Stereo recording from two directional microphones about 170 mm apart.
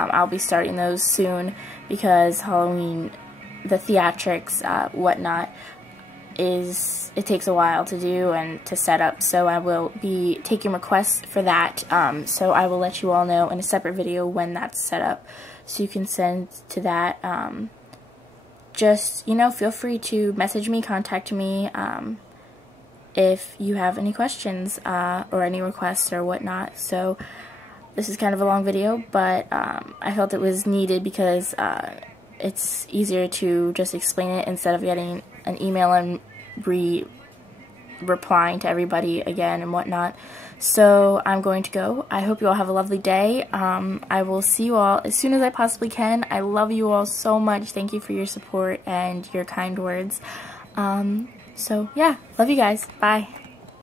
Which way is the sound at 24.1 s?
20° right (ahead or behind).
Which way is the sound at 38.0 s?
15° right (ahead or behind).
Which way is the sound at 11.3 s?
Centre (ahead or behind).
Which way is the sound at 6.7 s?
15° right (ahead or behind).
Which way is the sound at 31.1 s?
5° right (ahead or behind).